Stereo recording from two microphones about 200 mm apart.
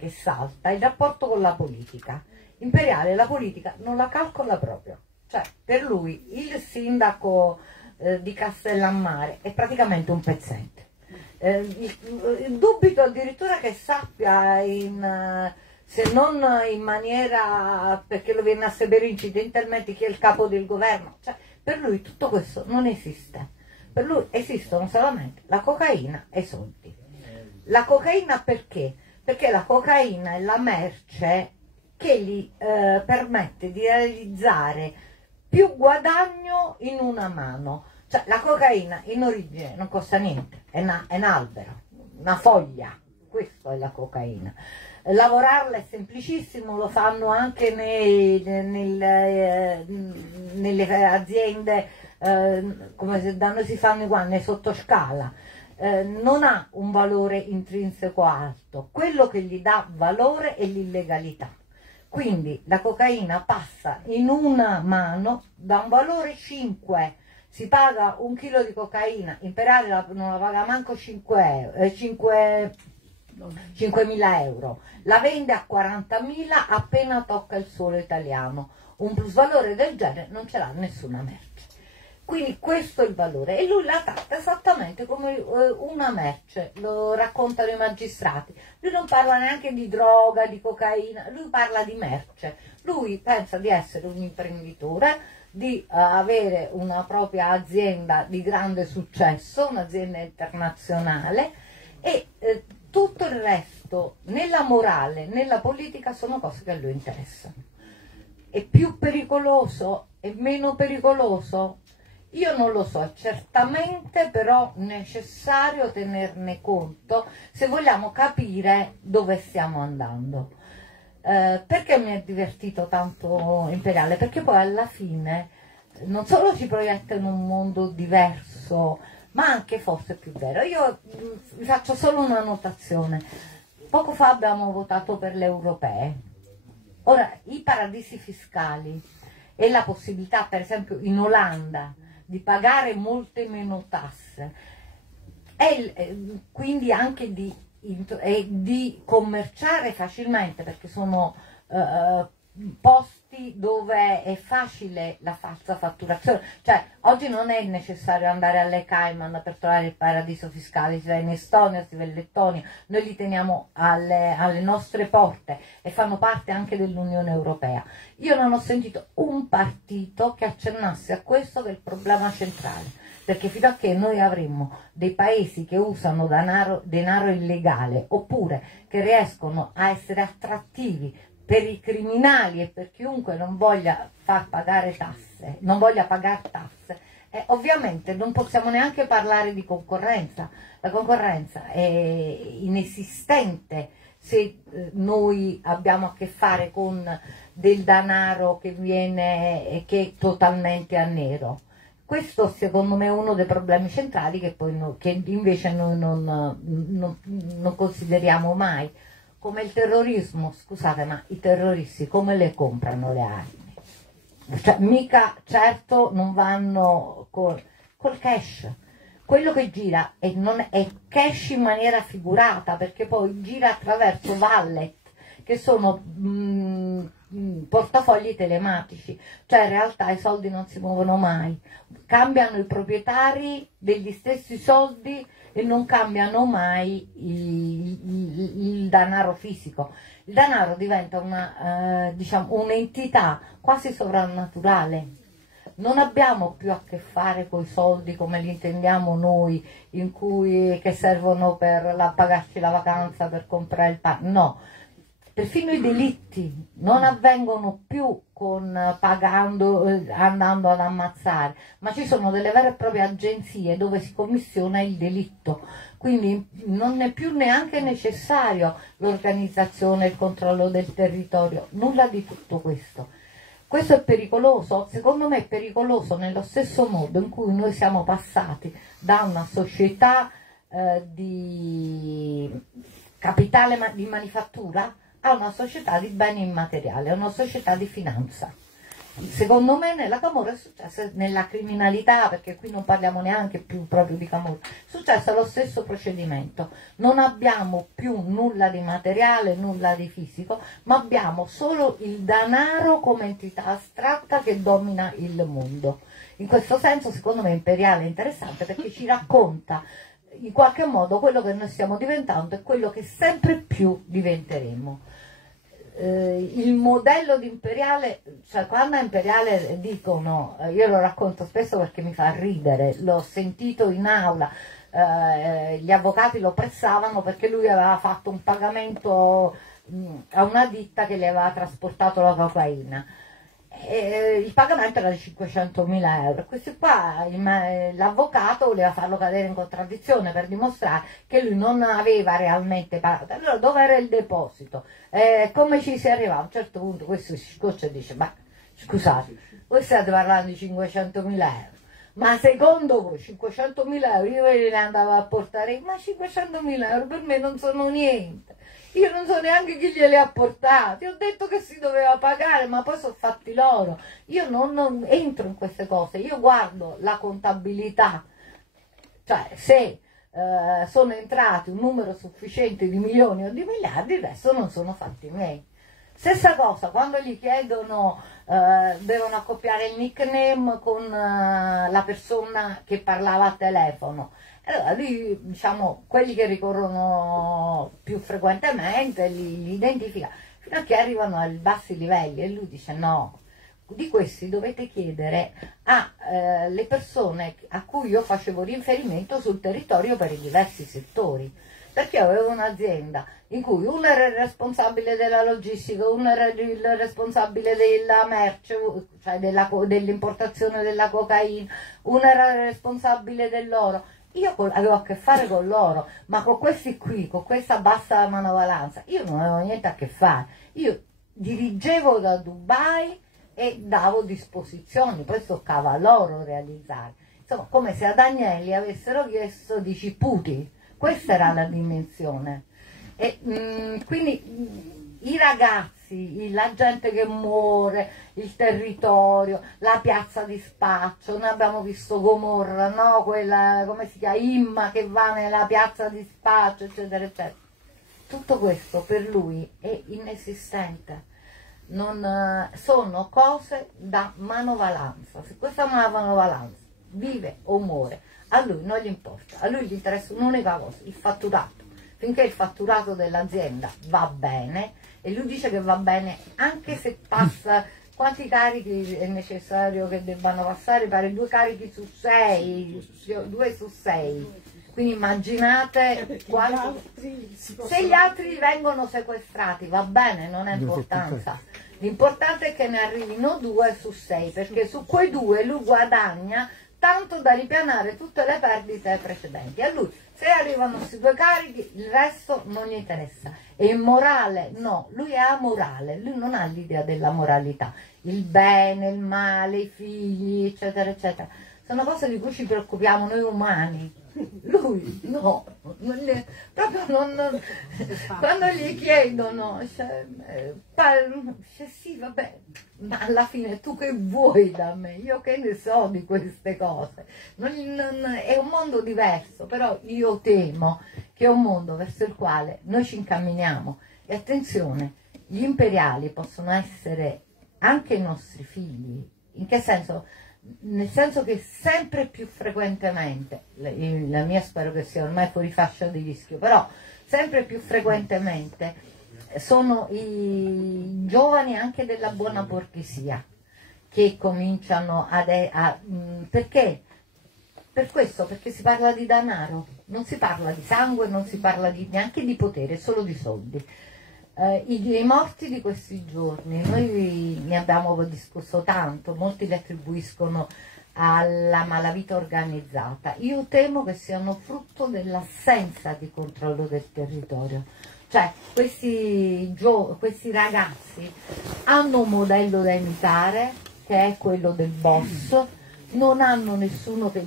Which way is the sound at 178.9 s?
40° left (ahead or behind).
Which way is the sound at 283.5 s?
45° left (ahead or behind).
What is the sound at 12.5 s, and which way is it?
Speech, 45° left (ahead or behind).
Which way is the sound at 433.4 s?
45° left (ahead or behind).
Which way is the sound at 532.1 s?
45° left (ahead or behind).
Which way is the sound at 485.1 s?
40° left (ahead or behind).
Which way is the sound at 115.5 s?
45° left (ahead or behind).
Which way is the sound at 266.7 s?
45° left (ahead or behind).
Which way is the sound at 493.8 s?
45° left (ahead or behind).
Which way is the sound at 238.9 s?
50° left (ahead or behind).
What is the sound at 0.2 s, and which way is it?
Speech, 45° left (ahead or behind).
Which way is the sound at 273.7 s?
45° left (ahead or behind).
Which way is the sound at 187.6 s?
45° left (ahead or behind).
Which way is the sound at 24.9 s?
45° left (ahead or behind).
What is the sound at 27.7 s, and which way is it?
Speech, 45° left (ahead or behind).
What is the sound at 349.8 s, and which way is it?
A woman's voice, 45° left (ahead or behind).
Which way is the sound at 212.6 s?
30° left (ahead or behind).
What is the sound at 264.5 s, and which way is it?
A woman's voice, 45° left (ahead or behind).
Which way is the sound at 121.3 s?
45° left (ahead or behind).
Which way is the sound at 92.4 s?
45° left (ahead or behind).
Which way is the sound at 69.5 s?
45° left (ahead or behind).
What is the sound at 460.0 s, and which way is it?
Speech, 45° left (ahead or behind).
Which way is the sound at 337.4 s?
50° left (ahead or behind).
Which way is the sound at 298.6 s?
45° left (ahead or behind).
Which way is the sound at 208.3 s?
45° left (ahead or behind).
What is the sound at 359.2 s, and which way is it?
A woman's voice, 45° left (ahead or behind).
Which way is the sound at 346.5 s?
45° left (ahead or behind).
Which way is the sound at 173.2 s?
45° left (ahead or behind).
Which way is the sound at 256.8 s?
45° left (ahead or behind).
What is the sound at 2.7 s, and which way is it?
Speech, 45° left (ahead or behind).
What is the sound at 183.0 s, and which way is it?
Speech, 45° left (ahead or behind).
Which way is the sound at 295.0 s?
45° left (ahead or behind).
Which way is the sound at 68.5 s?
45° left (ahead or behind).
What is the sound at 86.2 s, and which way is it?
Speech, 45° left (ahead or behind).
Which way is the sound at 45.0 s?
45° left (ahead or behind).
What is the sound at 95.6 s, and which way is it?
A woman's voice, 40° left (ahead or behind).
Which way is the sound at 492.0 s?
45° left (ahead or behind).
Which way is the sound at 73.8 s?
45° left (ahead or behind).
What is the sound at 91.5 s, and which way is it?
Speech, 45° left (ahead or behind).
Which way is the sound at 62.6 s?
40° left (ahead or behind).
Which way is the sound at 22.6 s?
45° left (ahead or behind).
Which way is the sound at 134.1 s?
45° left (ahead or behind).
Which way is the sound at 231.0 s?
45° left (ahead or behind).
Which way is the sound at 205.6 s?
45° left (ahead or behind).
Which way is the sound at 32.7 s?
45° left (ahead or behind).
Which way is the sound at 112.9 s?
50° left (ahead or behind).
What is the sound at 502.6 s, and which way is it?
A woman's voice, 45° left (ahead or behind).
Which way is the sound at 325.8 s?
40° left (ahead or behind).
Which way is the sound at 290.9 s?
45° left (ahead or behind).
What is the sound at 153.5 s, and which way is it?
Speech, 40° left (ahead or behind).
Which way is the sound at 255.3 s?
45° left (ahead or behind).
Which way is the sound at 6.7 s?
45° left (ahead or behind).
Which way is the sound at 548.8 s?
45° left (ahead or behind).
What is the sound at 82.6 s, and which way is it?
Speech, 45° left (ahead or behind).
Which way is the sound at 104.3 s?
45° left (ahead or behind).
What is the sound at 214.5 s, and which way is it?
Speech, 45° left (ahead or behind).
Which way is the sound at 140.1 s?
45° left (ahead or behind).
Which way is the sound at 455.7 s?
45° left (ahead or behind).